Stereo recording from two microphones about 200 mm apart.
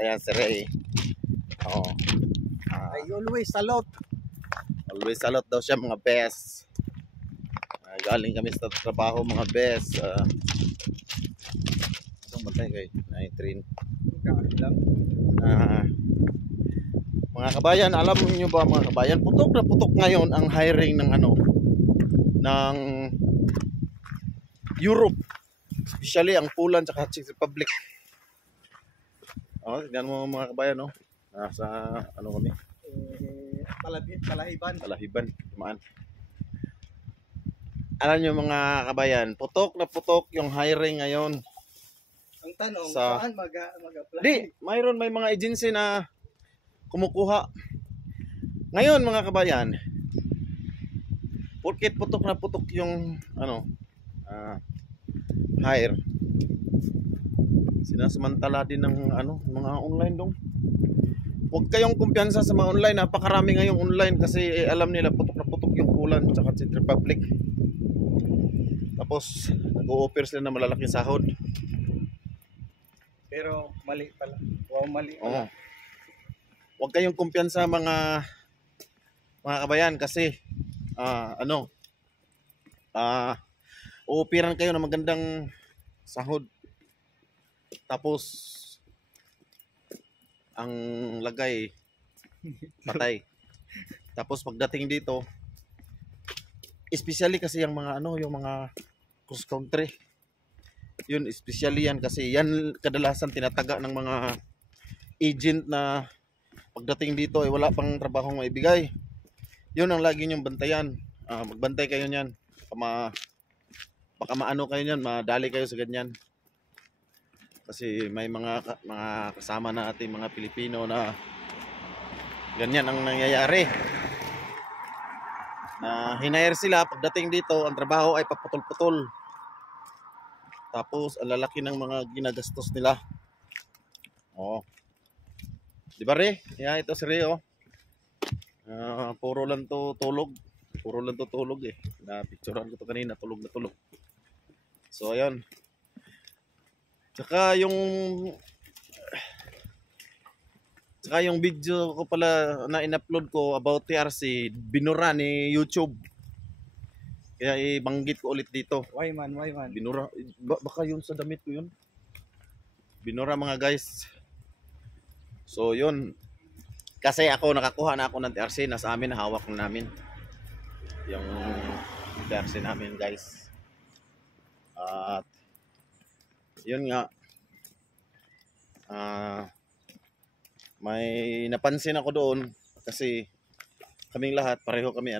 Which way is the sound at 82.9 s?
Centre (ahead or behind).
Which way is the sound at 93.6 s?
15° right (ahead or behind).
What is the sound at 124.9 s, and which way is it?
Honk, 5° left (ahead or behind).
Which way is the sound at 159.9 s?
Centre (ahead or behind).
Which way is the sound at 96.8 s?
5° left (ahead or behind).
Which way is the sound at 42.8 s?
5° right (ahead or behind).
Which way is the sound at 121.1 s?
30° left (ahead or behind).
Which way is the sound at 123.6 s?
55° left (ahead or behind).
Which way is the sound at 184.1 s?
Centre (ahead or behind).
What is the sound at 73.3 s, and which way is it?
Speech, 50° right (ahead or behind).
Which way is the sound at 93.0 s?
Centre (ahead or behind).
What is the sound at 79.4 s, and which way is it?
Speech, centre (ahead or behind).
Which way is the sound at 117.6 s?
Centre (ahead or behind).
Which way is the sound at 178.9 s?
Centre (ahead or behind).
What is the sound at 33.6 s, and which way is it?
Speech, 5° left (ahead or behind).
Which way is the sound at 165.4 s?
5° right (ahead or behind).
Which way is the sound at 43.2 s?
20° left (ahead or behind).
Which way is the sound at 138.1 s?
Centre (ahead or behind).